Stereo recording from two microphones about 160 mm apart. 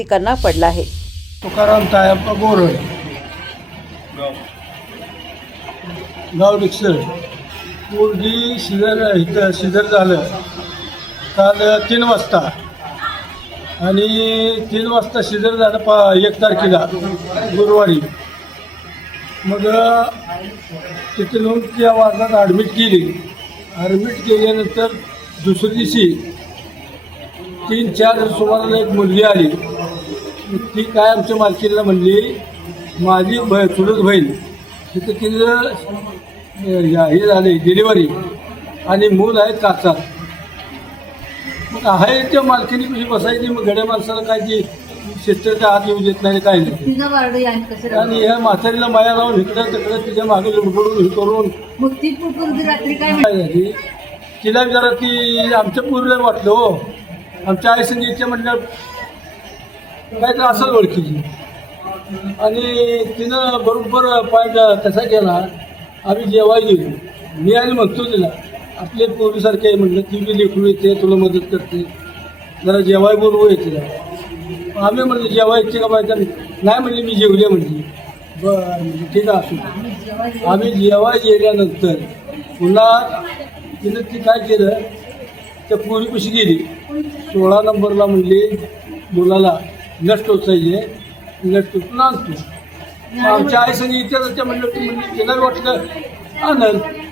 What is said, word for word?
करना पडला आहे। तुकाराम तायप्पा बोरळे, गाव डिक्सर, मुलगी सिजर इथं सिजर झालं काल तीन वाजता आणि तीन वाजता सिजर झालं पा एक तारखेला गुरुवारी। मग तिथे नेऊन त्या वार्डात ॲडमिट केली। ॲडमिट केल्यानंतर दुसऱ्या दिवशी तीन चार सुमाराला एक मुलगी आली। ती काय आमच्या मालकीला म्हणली माझी ब चुलत बहीण तिथं तिचं हे झाले डिलिव्हरी आणि मूल आहे काचात। मग आहे त्या मालकीने कशी बसायची, मग गड्या माणसाला काय ती सिस्टरच्या हात येऊ देत नाही काय नाही। आणि ह्या म्हातारीला माया लावून इकडं तिकडं तिच्या मागे लुडबुडून हे करून काय झाली तिला जरा ती आमच्या पूर्वीला वाटलं हो, आमच्या आई संगीतच्या म्हटलं काय तर असंच ओळखीची। आणि तिनं बरोबर पॉईंट तसा केला, आम्ही जेवायला गेलो। मी आणि म्हणतो तिला आपले पूर्वीसारखे आहे म्हटलं, ती बी लेकरू येते तुला मदत करते, जरा जेवाय बोलवू आहे तिला। आम्ही म्हणलं जेवायचे का बायका, नाही म्हणली मी जेवले म्हणली। बरं म्हणजे ठीक आहे असू। आम्ही जेवाय गेल्यानंतर पुन्हा तिनं ती काय केलं त्या पोरीपाशी गेली, सोळा नंबरला म्हणली मुलाला नष्ट टोचायचे, नष्ट टोचून आणतो। आमच्या आई संग इथे म्हणलं ती म्हणली तिला वाटलं आनंद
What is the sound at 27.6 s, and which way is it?
A man's voice, 35° left (ahead or behind).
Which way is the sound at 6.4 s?
Centre (ahead or behind).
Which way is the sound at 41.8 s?
5° left (ahead or behind).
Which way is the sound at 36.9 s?
10° left (ahead or behind).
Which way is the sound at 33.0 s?
Centre (ahead or behind).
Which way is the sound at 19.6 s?
Centre (ahead or behind).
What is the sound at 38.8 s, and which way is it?
A man's voice, 5° left (ahead or behind).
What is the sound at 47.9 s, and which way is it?
A man's voice, 5° left (ahead or behind).